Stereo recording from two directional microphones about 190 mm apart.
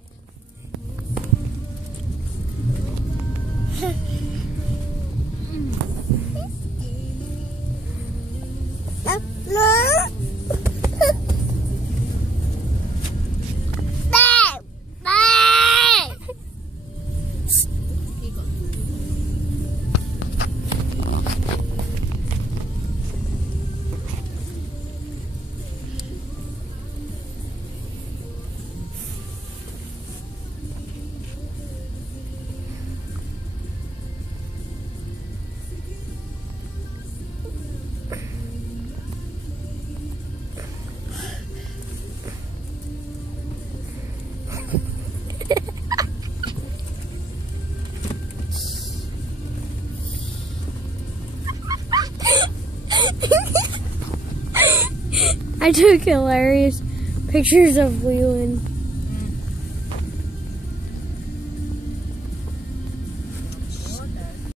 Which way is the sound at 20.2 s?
60° left (ahead or behind).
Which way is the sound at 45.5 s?
20° right (ahead or behind).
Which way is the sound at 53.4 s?
20° right (ahead or behind).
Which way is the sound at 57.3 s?
5° right (ahead or behind).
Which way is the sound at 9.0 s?
15° left (ahead or behind).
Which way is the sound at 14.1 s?
10° left (ahead or behind).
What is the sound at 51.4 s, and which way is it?
Dog, 20° right (ahead or behind).